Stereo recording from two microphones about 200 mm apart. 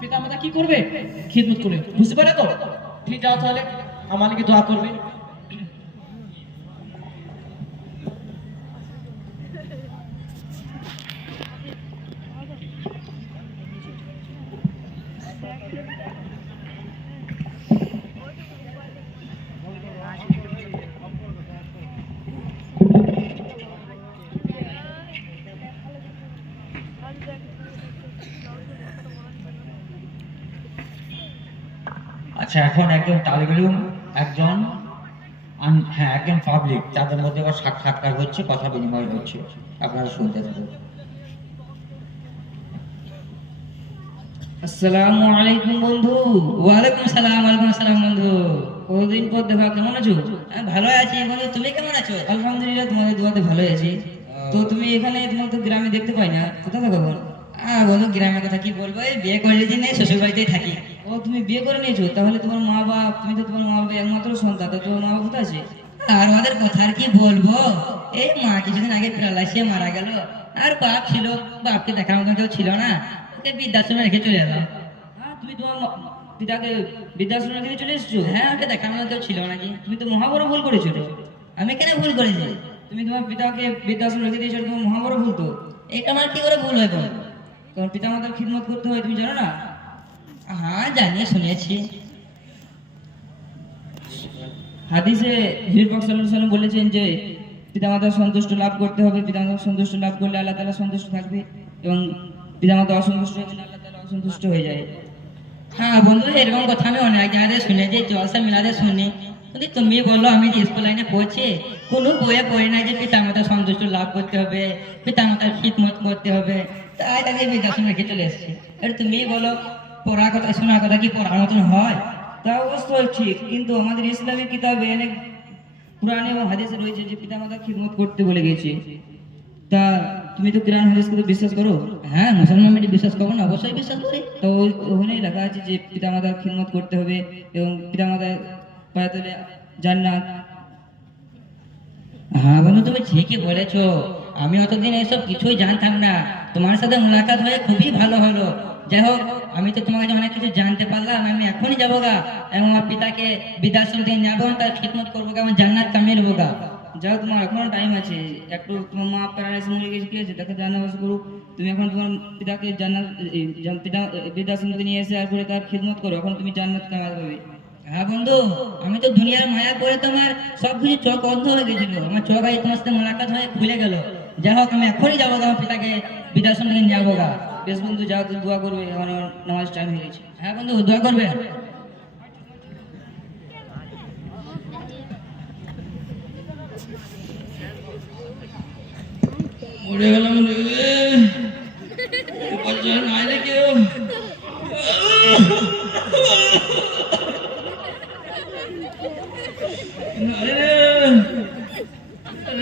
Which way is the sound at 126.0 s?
50° right (ahead or behind).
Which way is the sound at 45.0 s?
55° right (ahead or behind).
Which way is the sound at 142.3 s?
40° right (ahead or behind).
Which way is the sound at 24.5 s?
10° right (ahead or behind).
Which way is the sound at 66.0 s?
45° right (ahead or behind).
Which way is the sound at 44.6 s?
55° right (ahead or behind).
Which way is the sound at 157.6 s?
45° right (ahead or behind).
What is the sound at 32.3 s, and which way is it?
Speech, 35° right (ahead or behind).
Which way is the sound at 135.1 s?
45° right (ahead or behind).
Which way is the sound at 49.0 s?
55° right (ahead or behind).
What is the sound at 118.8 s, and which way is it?
A man's voice, 25° right (ahead or behind).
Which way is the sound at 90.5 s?
50° right (ahead or behind).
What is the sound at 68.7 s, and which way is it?
A man's voice, 45° right (ahead or behind).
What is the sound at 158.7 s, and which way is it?
A man's voice, 45° right (ahead or behind).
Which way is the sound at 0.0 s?
45° right (ahead or behind).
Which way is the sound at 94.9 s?
50° right (ahead or behind).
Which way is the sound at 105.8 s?
55° right (ahead or behind).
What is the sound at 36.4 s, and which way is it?
A man's voice, 50° right (ahead or behind).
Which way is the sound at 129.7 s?
50° right (ahead or behind).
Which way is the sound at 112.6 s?
55° right (ahead or behind).